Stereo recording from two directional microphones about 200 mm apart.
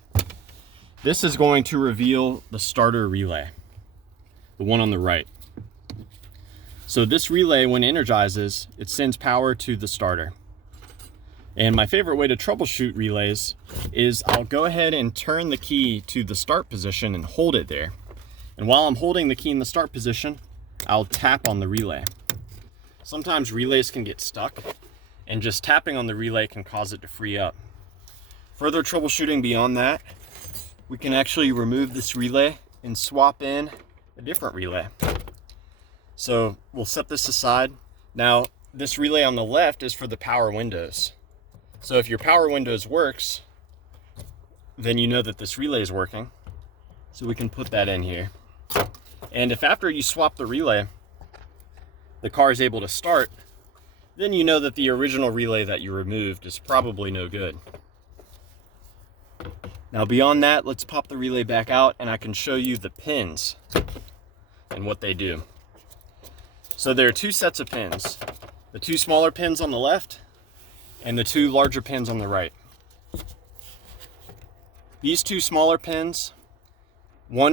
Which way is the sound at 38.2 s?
35° right (ahead or behind).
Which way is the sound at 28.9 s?
35° right (ahead or behind).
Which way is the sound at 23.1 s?
20° right (ahead or behind).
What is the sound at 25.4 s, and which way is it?
Speech, 20° right (ahead or behind).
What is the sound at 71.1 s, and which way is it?
Speech, 35° right (ahead or behind).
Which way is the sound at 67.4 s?
20° right (ahead or behind).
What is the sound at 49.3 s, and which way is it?
Speech, 30° right (ahead or behind).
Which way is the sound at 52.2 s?
25° right (ahead or behind).